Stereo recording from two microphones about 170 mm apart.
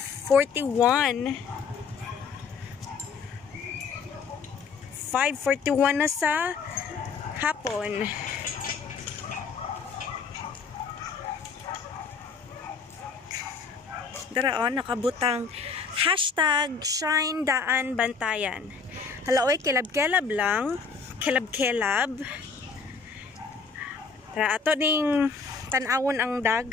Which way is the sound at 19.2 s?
20° right (ahead or behind).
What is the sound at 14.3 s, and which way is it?
Speech, 25° right (ahead or behind).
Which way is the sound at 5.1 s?
10° right (ahead or behind).